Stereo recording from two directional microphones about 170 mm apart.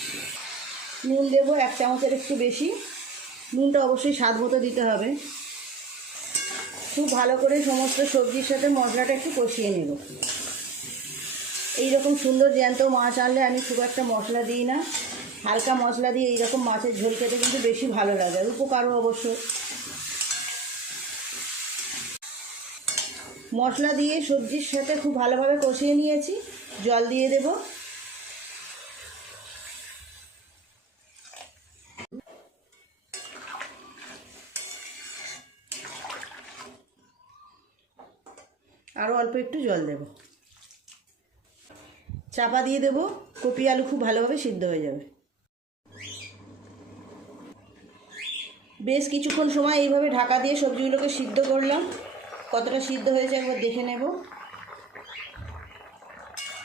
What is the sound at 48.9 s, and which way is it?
A woman's voice, 35° right (ahead or behind).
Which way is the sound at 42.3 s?
45° right (ahead or behind).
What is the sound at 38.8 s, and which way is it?
A man's voice, 50° right (ahead or behind).